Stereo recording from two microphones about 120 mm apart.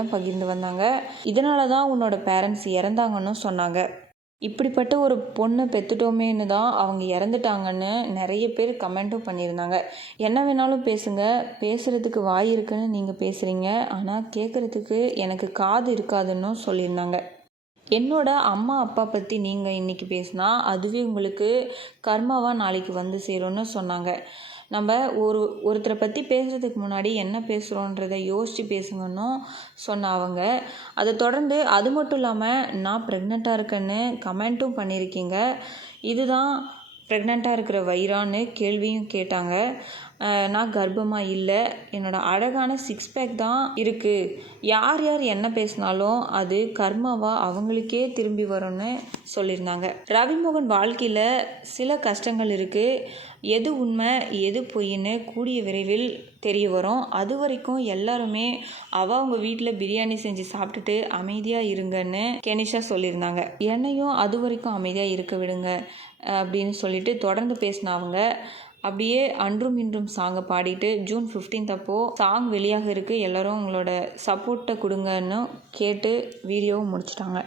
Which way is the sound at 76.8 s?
45° right (ahead or behind).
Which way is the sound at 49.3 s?
55° right (ahead or behind).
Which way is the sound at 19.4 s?
55° right (ahead or behind).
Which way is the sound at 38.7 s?
50° right (ahead or behind).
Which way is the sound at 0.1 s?
45° right (ahead or behind).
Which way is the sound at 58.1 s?
55° right (ahead or behind).